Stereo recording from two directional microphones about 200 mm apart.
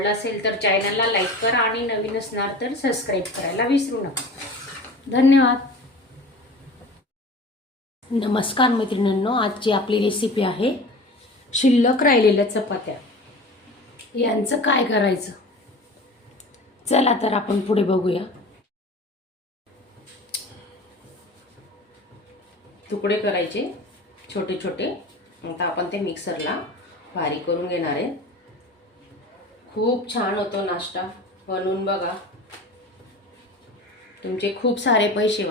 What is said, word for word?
असेल तर चॅनलला लाईक करा आणि नवीन असणार तर सबस्क्राईब करायला विसरू नका. धन्यवाद. नमस्कार मैत्रिणींनो, आजची आपली रेसिपी आहे शिल्लक राहिलेल्या चपात्या. यांचं काय करायचं, चला तर आपण पुढे बघूया. तुकडे करायचे छोटे छोटे. आता आपण ते मिक्सरला बारीक करून घेणार आहे. खूप छान होतो नाश्ता, बनवून बघा. तुमचे खूप सारे पैसे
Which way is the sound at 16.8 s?
30° left (ahead or behind).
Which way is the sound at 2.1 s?
60° left (ahead or behind).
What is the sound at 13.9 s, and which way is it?
A woman's voice, 60° left (ahead or behind).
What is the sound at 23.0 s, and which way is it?
Speech, 60° left (ahead or behind).